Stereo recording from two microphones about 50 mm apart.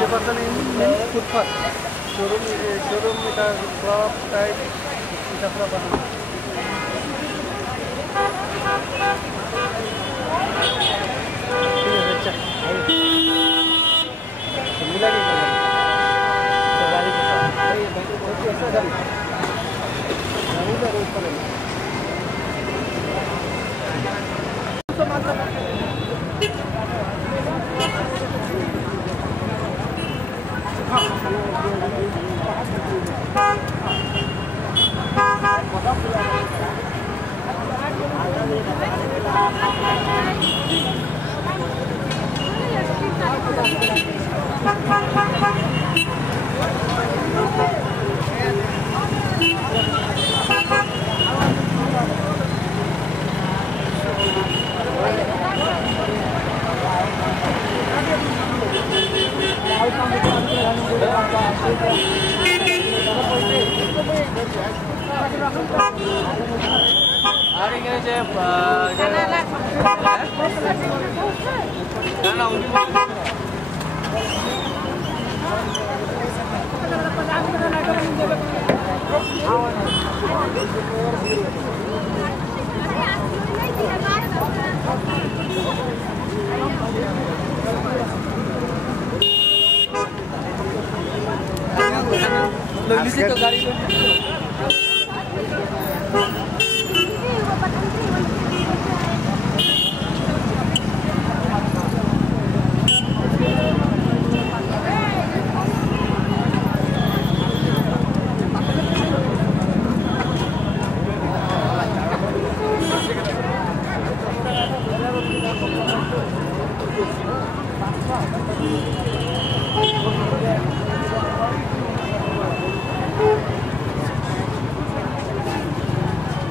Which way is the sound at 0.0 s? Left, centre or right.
Right.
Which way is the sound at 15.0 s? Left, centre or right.
Right.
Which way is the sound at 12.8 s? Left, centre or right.
Right.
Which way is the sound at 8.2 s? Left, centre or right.
Right.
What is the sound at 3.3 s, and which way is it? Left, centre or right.
Speech, right.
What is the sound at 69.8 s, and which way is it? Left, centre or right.
Speech, right.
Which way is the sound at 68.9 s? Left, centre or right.
Centre.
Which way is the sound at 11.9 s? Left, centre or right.
Centre.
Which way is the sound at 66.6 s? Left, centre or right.
Right.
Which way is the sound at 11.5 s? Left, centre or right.
Right.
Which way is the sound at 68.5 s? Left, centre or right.
Centre.